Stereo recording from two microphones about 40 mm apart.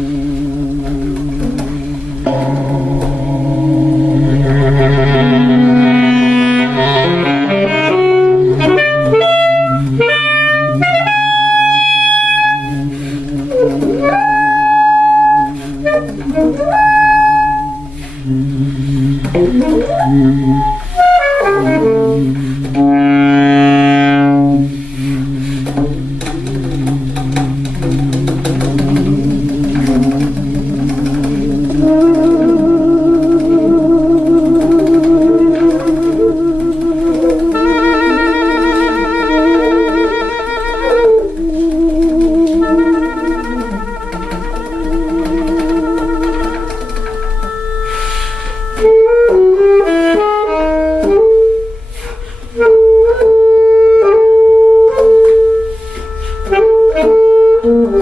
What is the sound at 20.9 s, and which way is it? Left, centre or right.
Music, centre.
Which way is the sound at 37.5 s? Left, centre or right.
Right.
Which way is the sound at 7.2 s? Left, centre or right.
Centre.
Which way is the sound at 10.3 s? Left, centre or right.
Centre.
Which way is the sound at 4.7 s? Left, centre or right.
Right.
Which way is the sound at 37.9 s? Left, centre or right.
Right.